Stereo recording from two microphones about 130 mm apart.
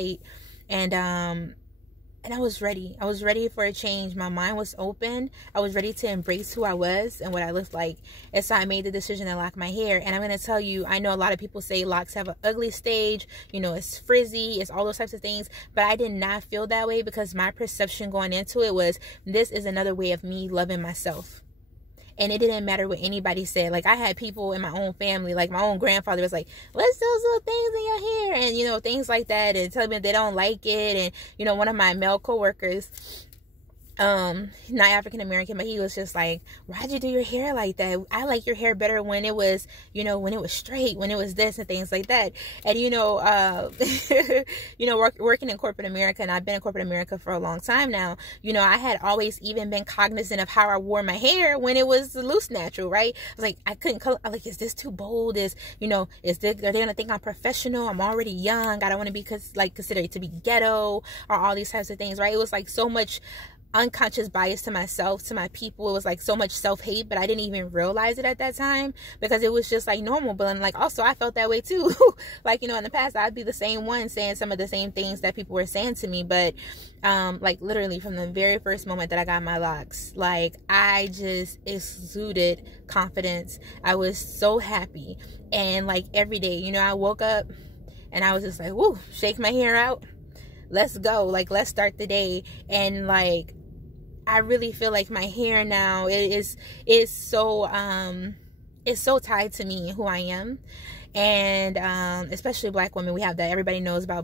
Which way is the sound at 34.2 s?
35° right (ahead or behind).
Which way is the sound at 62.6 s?
30° right (ahead or behind).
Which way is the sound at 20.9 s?
25° right (ahead or behind).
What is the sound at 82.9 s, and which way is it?
A woman's voice, 25° right (ahead or behind).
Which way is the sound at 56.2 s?
25° right (ahead or behind).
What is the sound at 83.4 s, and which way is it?
Speech, 25° right (ahead or behind).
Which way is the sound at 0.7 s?
25° right (ahead or behind).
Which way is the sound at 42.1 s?
25° right (ahead or behind).